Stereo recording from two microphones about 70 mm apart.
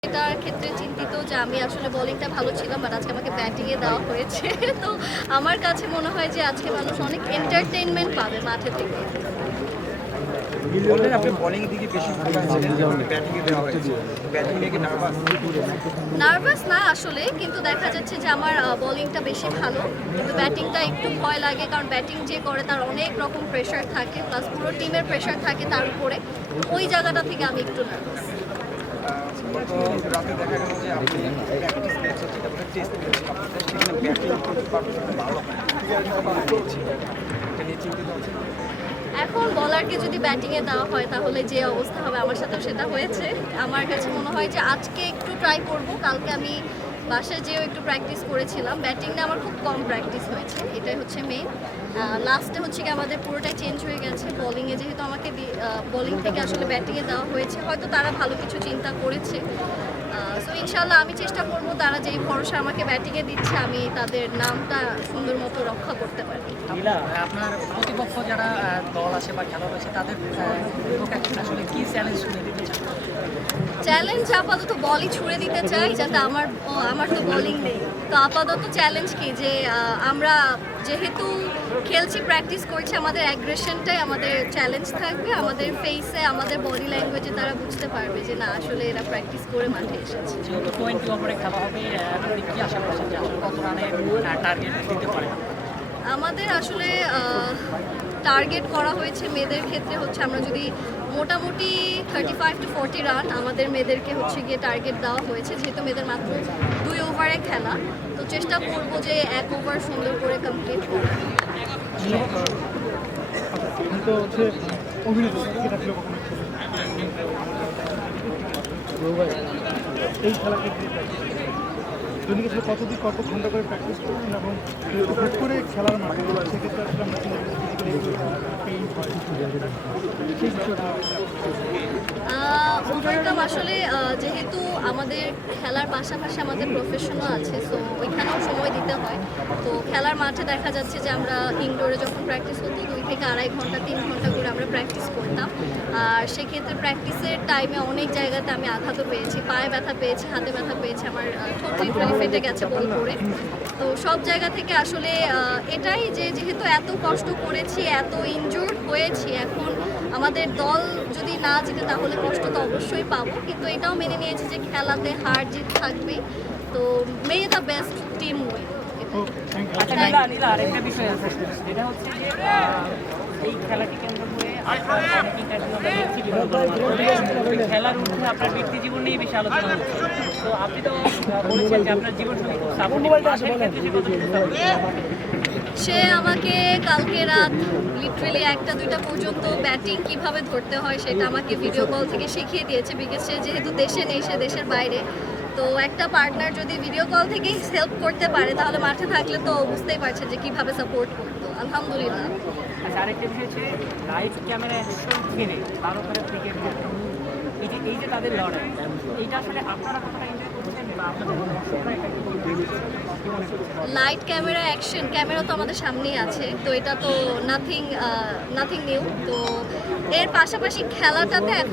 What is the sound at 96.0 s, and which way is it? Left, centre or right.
Speech, centre.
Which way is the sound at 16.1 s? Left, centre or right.
Centre.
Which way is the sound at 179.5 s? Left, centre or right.
Centre.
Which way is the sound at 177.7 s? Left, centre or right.
Right.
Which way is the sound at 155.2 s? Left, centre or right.
Centre.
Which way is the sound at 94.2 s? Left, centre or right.
Centre.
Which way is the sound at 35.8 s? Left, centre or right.
Right.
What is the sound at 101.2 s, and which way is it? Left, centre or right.
Speech, centre.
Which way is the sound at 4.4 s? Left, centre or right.
Centre.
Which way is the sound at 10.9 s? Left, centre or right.
Right.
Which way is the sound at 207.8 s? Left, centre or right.
Right.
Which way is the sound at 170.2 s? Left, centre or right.
Right.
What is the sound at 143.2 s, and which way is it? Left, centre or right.
A woman's voice, centre.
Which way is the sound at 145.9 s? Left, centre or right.
Centre.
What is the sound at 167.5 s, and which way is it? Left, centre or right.
Speech, left.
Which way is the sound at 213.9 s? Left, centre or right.
Centre.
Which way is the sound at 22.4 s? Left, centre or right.
Centre.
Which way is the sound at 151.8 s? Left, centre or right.
Centre.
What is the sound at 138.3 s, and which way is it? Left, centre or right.
A woman's voice, centre.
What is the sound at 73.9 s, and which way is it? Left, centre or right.
Speech, centre.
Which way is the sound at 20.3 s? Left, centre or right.
Centre.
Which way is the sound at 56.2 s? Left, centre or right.
Centre.